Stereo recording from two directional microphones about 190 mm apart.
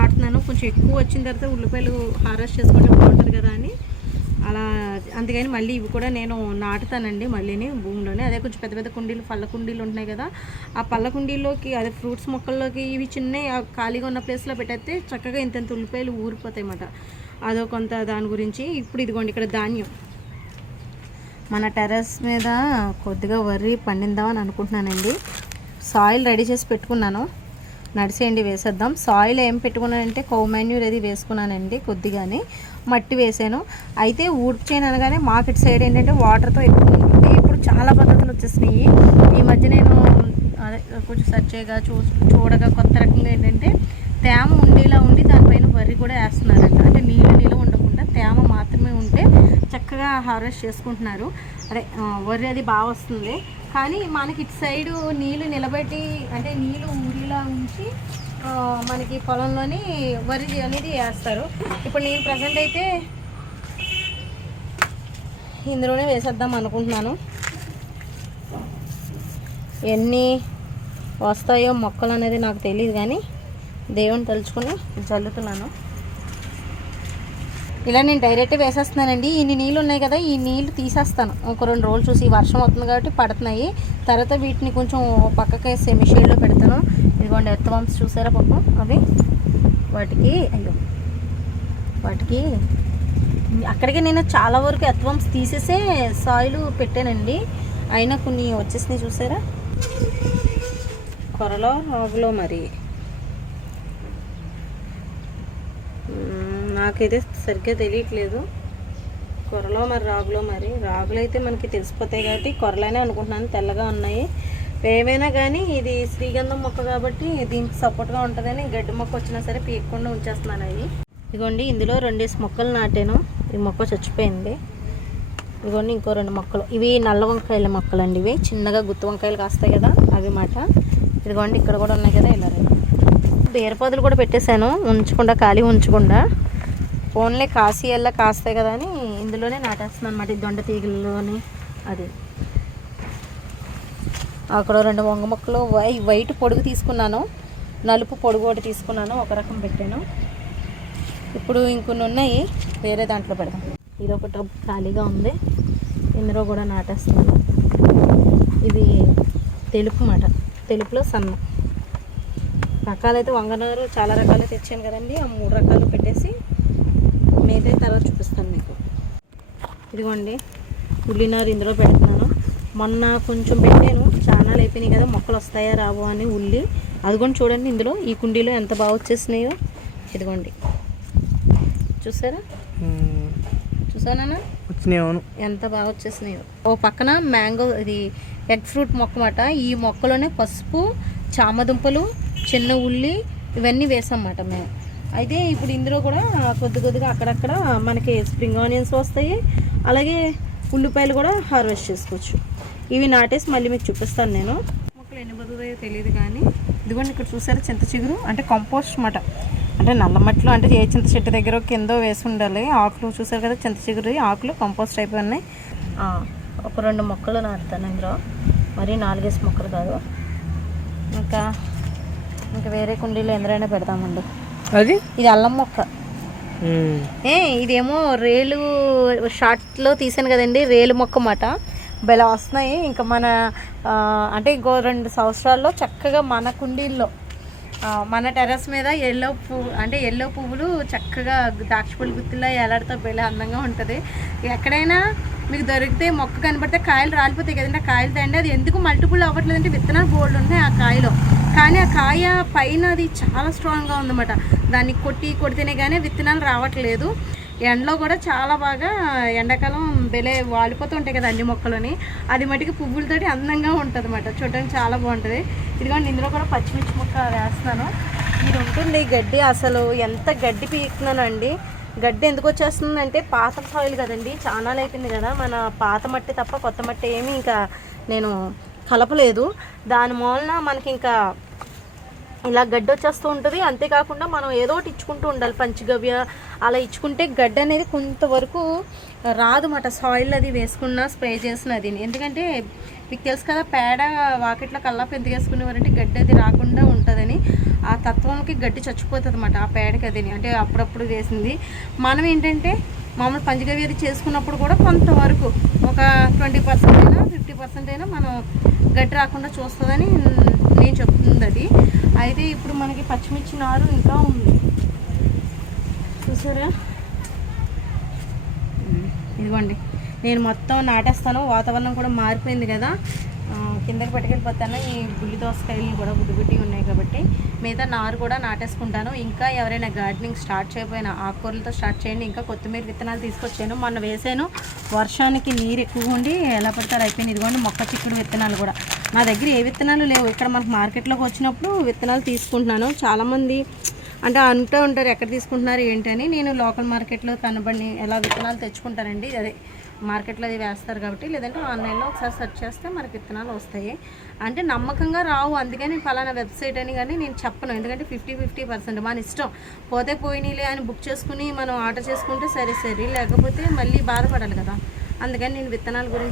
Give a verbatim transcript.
వాడుతున్నాను. కొంచెం ఎక్కువ వచ్చిన తర్వాత ఉల్లిపాయలు హార్వెస్ట్ చేసుకుంటే బాగుంటుంది కదా అని అలా, అందుకని మళ్ళీ ఇవి కూడా నేను నాటుతానండి మళ్ళీని భూమిలోనే. అదే కొంచెం పెద్ద పెద్ద కుండీలు పళ్ళ కుండీలు ఉంటున్నాయి కదా, ఆ పళ్ళ కుండీల్లోకి అదే ఫ్రూట్స్ మొక్కల్లోకి ఇవి చిన్న ఖాళీగా ఉన్న ప్లేస్లో పెట్టేస్తే చక్కగా ఇంతంత ఉల్లిపాయలు ఊరిపోతాయి అన్నమాట. అదో కొంత దాని గురించి. ఇప్పుడు ఇదిగోండి ఇక్కడ ధాన్యం మన టెర్రస్ మీద కొద్దిగా వరి పండిందామని అనుకుంటున్నానండి. సాయిల్ రెడీ చేసి పెట్టుకున్నాను, నడిసేయండి వేసేద్దాం. సాయిల్ ఏం పెట్టుకున్నానంటే కౌ మాన్యూర్ అది వేసుకున్నానండి, కొద్దిగానే మట్టి వేసాను. అయితే ఊడ్పు చేయను అనగానే మార్కెట్ సైడ్ ఏంటంటే వాటర్తో ఎక్కువ ఉంటుంది. ఇప్పుడు చాలా పద్ధతులు వచ్చేసినాయి ఈ మధ్య. నేను అదే కొంచెం సెర్చ్ చేయగా చూ చూడగా కొత్త రకంగా ఏంటంటే తేమ ఉండేలా ఉండి దానిపైన వరి కూడా వేస్తున్నారంట. అంటే నీళ్ళు నీళ్ళు ఉండకుండా తేమ మాత్రమే ఉంటే చక్కగా హార్వెస్ట్ చేసుకుంటున్నారు. అదే వరి అది బాగా వస్తుంది. కానీ మనకి ఇటు సైడు నీళ్ళు నిలబెట్టి అంటే నీళ్ళు ఊరిలా ఉంచి మనకి పొలంలోని వరి అనేది వేస్తారు. ఇప్పుడు నేను ప్రజెంట్ అయితే ఇందులోనే వేసేద్దాం అనుకుంటున్నాను. ఎన్ని వస్తాయో మొక్కలు అనేది నాకు తెలియదు, కానీ దేవుని తలుచుకొని జల్లుతున్నాను. ఇలా నేను డైరెక్ట్ వేసేస్తున్నానండి. ఇన్ని నీళ్ళు ఉన్నాయి కదా, ఈ నీళ్ళు తీసేస్తాను ఒక రెండు రోజులు చూసి. వర్షం అవుతుంది కాబట్టి పడుతున్నాయి. తర్వాత వీటిని కొంచెం పక్కకి సెమీ షేడ్లో పెడతాను. ఇదిగోండి ఎర్త్ వామ్స్ చూసారా పాపం, అవి వాటికి అయ్యో వాటికి అక్కడికి నేను చాలా వరకు ఎర్త్ వామ్స్ తీసేసే సాయిల్ పెట్టానండి. అయినా కొన్ని వచ్చేసినాయి చూసారా, కొరలో ఆగులో. మరి నాకైతే సరిగ్గా తెలియట్లేదు కొరలో మరి రాగులో. మరి రాగులు అయితే మనకి తెలిసిపోతాయి కాబట్టి కొరలనే అనుకుంటున్నాను, తెల్లగా ఉన్నాయి. ఏమైనా కానీ ఇది శ్రీగంధం మొక్క కాబట్టి దీనికి సపోర్ట్గా ఉంటుందని గడ్డి మొక్క వచ్చినా సరే పీకకుండా ఉంచేస్తున్నాను. అవి ఇదిగోండి ఇందులో రెండేసి మొక్కలు నాటాను. ఈ మొక్క చచ్చిపోయింది. ఇదిగోండి ఇంకో రెండు మొక్కలు. ఇవి నల్ల వంకాయల మొక్కలు అండి. ఇవి చిన్నగా గుత్తి వంకాయలు కాస్తాయి కదా అవి మాట. ఇదిగోండి ఇక్కడ కూడా ఉన్నాయి కదా ఇలా. బీరపదులు కూడా పెట్టేశాను ఉంచకుండా, ఖాళీ ఉంచకుండా. ఓన్లీ కాసి ఎల్లా కాస్తాయి కదా అని ఇందులోనే నాటేస్తున్నాను అన్నమాట. దొండ తీగల్లోని అది. అక్కడ రెండు వంగ మొక్కలు వై వైట్ పొడుగు తీసుకున్నాను, నలుపు పొడుగు ఒకటి తీసుకున్నాను, ఒక రకం పెట్టాను. ఇప్పుడు ఇంకొన్ని ఉన్నాయి, వేరే దాంట్లో పెడతాం. ఇది ఒక టబ్ ఖాళీగా ఉంది, ఇందులో కూడా నాటేస్తున్నాను. ఇది తెలుపు మాట, తెలుపులో సన్న రకాలైతే వంగనారు చాలా రకాలు తెచ్చాను కదండి. ఆ మూడు రకాలు పెట్టేసి నేనైతే తర్వాత చూపిస్తాను మీకు. ఇదిగోండి ఉల్లినారు ఇందులో పెడుతున్నాను. మొన్న కొంచెం పెట్టాను, చాలా అయిపోయినాయి కదా, మొక్కలు వస్తాయా రావో అని ఉల్లి. అది కూడా చూడండి ఇందులో ఈ కుండీలో ఎంత బాగా వచ్చేసినాయో. ఇదిగోండి చూసారా, చూసానా ఎంత బాగా వచ్చేసినాయో. ఓ పక్కన మ్యాంగో ఇది ఎగ్ ఫ్రూట్ మొక్క మాట. ఈ మొక్కలోనే పసుపు, చామదుంపలు, చిన్న ఉల్లి ఇవన్నీ వేసామన్నమాట మేము. అయితే ఇప్పుడు ఇందులో కూడా కొద్ది కొద్దిగా అక్కడక్కడ మనకి స్ప్రింగ్ ఆనియన్స్ వస్తాయి, అలాగే ఉల్లిపాయలు కూడా హార్వెస్ట్ చేసుకోవచ్చు. ఇవి నాటేసి మళ్ళీ మీకు చూపిస్తాను నేను. మొక్కలు ఎన్ని బతుకుతాయో తెలియదు కానీ ఇదిగోండి ఇక్కడ చూసారు చింత చిగురు అంటే కంపోస్ట్ అన్నమాట. అంటే నల్లమట్లో అంటే ఏ చింత చెట్టు దగ్గర కింద వేసి ఉండాలి. ఆకులు చూసారు కదా చింత చిగురు ఆకులు కంపోస్ట్ అయిపోయి ఉన్నాయి. ఒక రెండు మొక్కలు నాటుతాను ఇందులో, మరీ నాలుగేసి మొక్కలు కాదు. ఇంకా ఇంకా వేరే కుండీలో ఎందరైనా పెడతామండి. అది ఇది అల్లం మొక్క. ఏ ఇదేమో రేలు షార్ట్లో తీసాను కదండి, రేలు మొక్క మాట. బెలా వస్తున్నాయి. ఇంకా మన అంటే ఇంకో రెండు సంవత్సరాల్లో చక్కగా మన కుండీల్లో మన టెర్రస్ మీద ఎల్లో పువ్వు అంటే ఎల్లో పువ్వులు చక్కగా ద్రాక్ష పళ్ళు గుత్తిలా ఎలాడితో బెలా అందంగా ఉంటుంది. ఎక్కడైనా మీకు దొరికితే మొక్క కనబడితే కాయలు రాలిపోతాయి కదండి, ఆ కాయలు తండి అది ఎందుకు మల్టిపుల్ అవ్వట్లేదు అంటే విత్తనాలు బోల్డ్ ఉన్నాయి ఆ కాయలో, కానీ ఆ కాయ పైన అది చాలా స్ట్రాంగ్గా ఉందన్నమాట. దాన్ని కొట్టి కొడితేనే కానీ విత్తనాలు రావట్లేదు. ఎండలో కూడా చాలా బాగా ఎండాకాలం బెలే వాడిపోతూ ఉంటాయి కదా అన్ని మొక్కలని, అది మటుకు పువ్వులతోటి అందంగా ఉంటుంది అన్నమాట. చూడడానికి చాలా బాగుంటుంది. ఇదిగోండి ఇందులో కూడా పచ్చిమిర్చి మొక్క వేస్తున్నాను. ఇది ఉంటుంది గడ్డి, అసలు ఎంత గడ్డి పీకుతున్నాను అండి. గడ్డి ఎందుకు వచ్చేస్తుందంటే పాత సాయిల్ కదండి, చాలా అయిపోయింది కదా, మన పాత మట్టి తప్ప కొత్త మట్టి ఏమీ ఇంకా నేను కలపలేదు. దాని మూలన మనకి ఇంకా ఇలా గడ్డి వచ్చేస్తూ ఉంటుంది. అంతేకాకుండా మనం ఏదో ఒకటి ఇచ్చుకుంటూ ఉండాలి, పంచగవ్య అలా ఇచ్చుకుంటే గడ్డి అనేది కొంతవరకు రాదు మాట. సాయిల్ అది వేసుకున్న స్ప్రే చేసిన అది, ఎందుకంటే మీకు తెలుసు కదా పేడ వాకిట్లో కల్లాపు ఎందుకు వేసుకునేవారంటే గడ్డి అది రాకుండా ఉంటుందని. ఆ తత్వంకి గడ్డి చచ్చిపోతుంది అన్నమాట ఆ పేడకి అది, అంటే అప్పుడప్పుడు వేసింది. మనం ఏంటంటే మామూలు పంచగవ్య అది చేసుకున్నప్పుడు కూడా కొంతవరకు ఒక ట్వంటీ పర్సెంట్ అయినా ఫిఫ్టీ పర్సెంట్ అయినా మనం గడ్డి రాకుండా చూస్తుందని నేను చెప్తుంది అది. అయితే ఇప్పుడు మనకి పచ్చిమిర్చి నారు ఇంకా ఉంది చూసారా. ఇదిగోండి నేను మొత్తం నాటేస్తాను. వాతావరణం కూడా మారిపోయింది కదా, కిందకి పట్టుకెళ్ళిపోతాను. ఈ గుల్లి దోసకాయలు కూడా గుడ్డి గుడ్డి ఉన్నాయి కాబట్టి మిగతా నారు కూడా నాటేసుకుంటాను. ఇంకా ఎవరైనా గార్డెనింగ్ స్టార్ట్ చేయకపోయినా ఆకుకూరలతో స్టార్ట్ చేయండి. ఇంకా కొత్తిమీర విత్తనాలు తీసుకొచ్చాను, మొన్న వేసాను. వర్షానికి నీరు ఎక్కువ ఉండి ఎలా పడతారు అయిపోయింది. ఇదిగోండి మొక్క చిక్కుడు విత్తనాలు కూడా నా దగ్గర ఏ విత్తనాలు లేవు. ఇక్కడ మనకు మార్కెట్లోకి వచ్చినప్పుడు విత్తనాలు తీసుకుంటున్నాను. చాలామంది అంటే అంటూ ఉంటారు ఎక్కడ తీసుకుంటున్నారు ఏంటని. నేను లోకల్ మార్కెట్లో కనబడి ఎలా విత్తనాలు తెచ్చుకుంటానండి. అదే మార్కెట్లో అది వేస్తారు కాబట్టి, లేదంటే ఆన్లైన్లో ఒకసారి సెర్చ్ చేస్తే మనకి విత్తనాలు వస్తాయి. అంటే నమ్మకంగా రావు, అందుకని ఫలానా వెబ్సైట్ అని కానీ నేను చెప్పను. ఎందుకంటే ఫిఫ్టీ ఫిఫ్టీ పర్సెంట్ మన ఇష్టం. పోతే పోయినీలే అని బుక్ చేసుకుని మనం ఆర్డర్ చేసుకుంటే సరే సరే, లేకపోతే మళ్ళీ బాధపడాలి కదా. అందుకని నేను విత్తనాల గురించి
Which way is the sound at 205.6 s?
5° left (ahead or behind).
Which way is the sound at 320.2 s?
50° left (ahead or behind).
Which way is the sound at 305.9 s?
Centre (ahead or behind).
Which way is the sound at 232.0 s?
15° right (ahead or behind).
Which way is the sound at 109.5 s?
50° left (ahead or behind).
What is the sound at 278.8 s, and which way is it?
Speech, 30° right (ahead or behind).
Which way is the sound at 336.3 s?
50° left (ahead or behind).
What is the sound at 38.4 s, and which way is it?
A woman's voice, 10° left (ahead or behind).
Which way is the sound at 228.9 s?
10° right (ahead or behind).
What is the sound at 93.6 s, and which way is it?
Speech, 10° left (ahead or behind).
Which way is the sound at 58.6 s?
10° right (ahead or behind).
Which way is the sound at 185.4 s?
50° left (ahead or behind).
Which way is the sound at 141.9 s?
5° right (ahead or behind).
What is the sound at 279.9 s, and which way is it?
A woman's voice, 5° right (ahead or behind).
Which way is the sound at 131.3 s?
10° left (ahead or behind).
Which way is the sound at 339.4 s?
55° left (ahead or behind).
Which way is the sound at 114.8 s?
45° left (ahead or behind).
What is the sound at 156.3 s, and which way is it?
Speech, 20° left (ahead or behind).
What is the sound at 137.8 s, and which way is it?
A woman's voice, centre (ahead or behind).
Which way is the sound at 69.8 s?
25° left (ahead or behind).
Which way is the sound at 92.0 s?
20° left (ahead or behind).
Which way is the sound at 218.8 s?
5° right (ahead or behind).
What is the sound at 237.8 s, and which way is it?
A woman's voice, 5° right (ahead or behind).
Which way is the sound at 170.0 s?
40° left (ahead or behind).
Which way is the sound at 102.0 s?
45° left (ahead or behind).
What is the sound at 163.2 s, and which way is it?
Speech, 30° left (ahead or behind).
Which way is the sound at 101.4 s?
30° left (ahead or behind).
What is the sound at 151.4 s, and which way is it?
Speech, 30° right (ahead or behind).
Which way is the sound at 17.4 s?
Centre (ahead or behind).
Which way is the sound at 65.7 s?
25° left (ahead or behind).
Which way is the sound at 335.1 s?
30° left (ahead or behind).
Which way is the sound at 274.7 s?
5° right (ahead or behind).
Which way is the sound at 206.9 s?
15° left (ahead or behind).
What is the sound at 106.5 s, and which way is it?
Speech, 50° left (ahead or behind).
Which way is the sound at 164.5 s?
55° left (ahead or behind).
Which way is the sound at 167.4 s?
55° left (ahead or behind).